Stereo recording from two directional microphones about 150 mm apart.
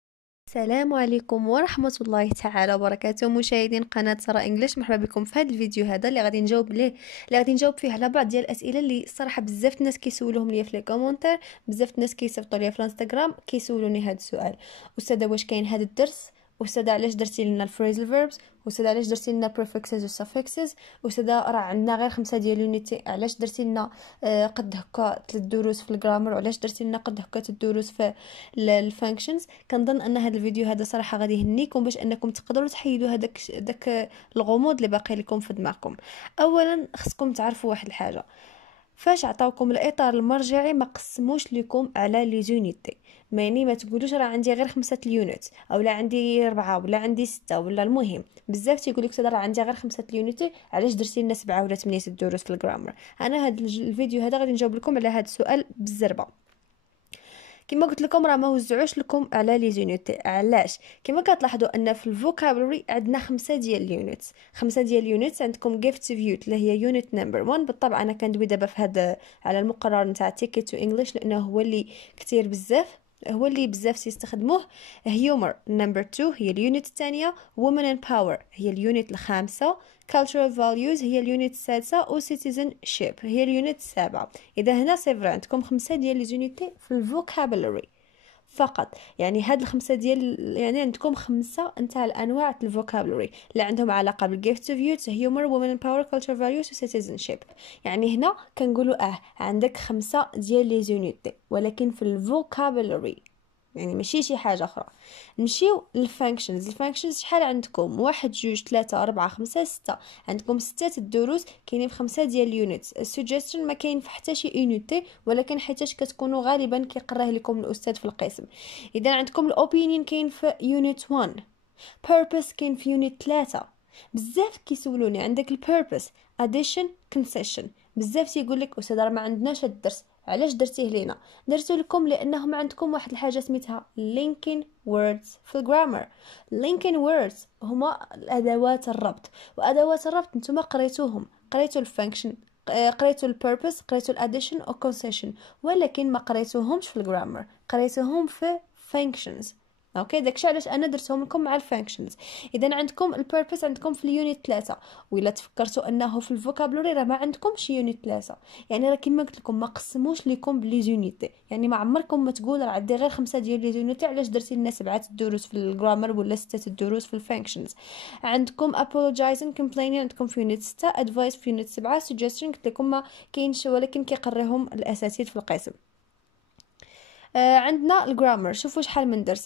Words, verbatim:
السلام عليكم ورحمة الله تعالى وبركاته. مشاهدين قناة سارة انجلش، مرحبا بكم في هذا الفيديو هذا اللي غادي نجاوب ليه اللي غادي نجاوب فيه على بعض ديال الاسئله اللي الصراحه بزاف الناس كيسولوهم ليا في لي كومونتير، بزاف الناس كيصيفطوا ليا في الانستغرام كيسولوني هذا السؤال. استاذه واش كاين هذا الدرس؟ استاذه علاش درتي لنا الفريزل فيربس؟ استاذه علاش درتي لنا بريفكسز وسافكسز؟ استاذه راه عندنا غير خمسة ديال اليونيتي، علاش درتي لنا آه قد هكا ثلاث دروس في الجرامر، وعلاش درتي لنا قد هكا ثلاث دروس في الفانكشنز؟ كنظن ان هذا الفيديو هذا صراحه غادي يهنيكم باش انكم تقدروا تحيدوا هذاك داك الغموض اللي باقي لكم في دماغكم. اولا خصكم تعرفوا واحد الحاجه، فاش عطاوكم الاطار المرجعي ما قسموش لكم على لي زونيتي، يعني ما تقولوش راه عندي غير خمسة اليونت او لا عندي أربعة ولا عندي ستة ولا. المهم بزاف تيقول لك راه عندي غير خمسة اليونيتي، علاش درتي لنا سبعة ولا ثمانية الدروس في الجرامر؟ انا هذا الفيديو هذا غادي نجاوب لكم على هذا السؤال بالزربه. كما قلت لكم راه ما وزعوش لكم على لي زونيتي. علاش؟ كما كتلاحظوا ان في الفوكابولري عندنا خمسة ديال اليونتس، خمسة ديال اليونتس. عندكم جيفت فيوت اللي هي يونت نمبر واحد. بالطبع انا كندوي دابا في هذا على المقرر نتاع تيكيت تو انجلش لانه هو اللي كثير بزاف هو اللي بزاف تيستخدموه. هيومر نمبر اثنين هي اليونت الثانيه، وومن اند باور هي اليونت الخامسه، cultural values هي اليونت السادسه، و citizenship هي اليونت السابعه. اذا هنا صفر عندكم خمسة ديال لي زونيتي في الفوكابولري فقط، يعني هاد الخمسه ديال يعني عندكم خمسه نتاع الانواع الفوكابولري اللي عندهم علاقه بالجيفت فيوت، هيومر، وومن باور، cultural values و citizenship. يعني هنا كنقولوا اه عندك خمسه ديال لي زونيتي ولكن في الفوكابولري، يعني ماشي شي حاجه اخرى. نمشيو للفانكشنز. الفانكشنز شحال عندكم؟ واحد جوج ثلاثة أربعة خمسة ستة. عندكم ستة الدروس كاينين في خمسة ديال اليونتس. السجستشن ما كاين في حتى شي يونيتي، ولكن حيتاش كتكونوا غالبا كيقراه لكم الاستاذ في القسم. اذا عندكم الاوبينيون كاين في يونت واحد، purpose كاين في يونت ثلاثة. بزاف كيسولوني عندك البيربس، addition، concession. بزاف تيقول لك استاذ راه ما عندناش هاد الدرس، علاش درتيه لينا؟ درتو لكم لانهم عندكم واحد الحاجه سميتها linking words في الجرامر. linking words هما ادوات الربط، وادوات الربط نتوما قريتوهم، قريتوا الفانكشن، قريتوا البيربس، قريتوا الاديشن او كونسيشن، ولكن ما قريتوهمش في الجرامر، قريتوهم في فانكشنز. اوكي داكشي علاش انا درتهم لكم مع الفانكشنز. اذا عندكم البيربس عندكم في اليونت ثلاثة، وإلا تفكرتوا انه في الفوكابولري راه ما عندكمش يونت ثلاثة، يعني راه كما قلت لكم ما قسموش لكم بلي زونيتي. يعني ما عمركم ما تقول راه عندي غير خمسة ديال لي زونيتي، علاش درتي لنا سبعة الدروس في الجرامر ولا ستة الدروس في الفانكشنز. عندكم apologizing complaining عندكم في يونت ستة، advice في يونت سبعة، suggestion قلت لكم ما كاينش ولكن كيقريهم الاساتذه في القسم. آه عندنا الجرامر، شوفوا شحال من درس.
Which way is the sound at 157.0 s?
40° left (ahead or behind).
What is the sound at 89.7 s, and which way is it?
A woman's voice, 45° left (ahead or behind).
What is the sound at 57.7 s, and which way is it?
Speech, 55° left (ahead or behind).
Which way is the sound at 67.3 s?
55° left (ahead or behind).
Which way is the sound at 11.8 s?
40° left (ahead or behind).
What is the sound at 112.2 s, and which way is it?
A woman's voice, 45° left (ahead or behind).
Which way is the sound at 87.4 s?
45° left (ahead or behind).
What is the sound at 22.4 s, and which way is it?
A woman's voice, 30° left (ahead or behind).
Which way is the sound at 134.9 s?
40° left (ahead or behind).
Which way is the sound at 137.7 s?
20° left (ahead or behind).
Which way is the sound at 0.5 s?
70° left (ahead or behind).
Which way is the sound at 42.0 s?
55° left (ahead or behind).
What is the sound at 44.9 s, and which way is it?
A woman's voice, 45° left (ahead or behind).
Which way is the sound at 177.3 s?
45° left (ahead or behind).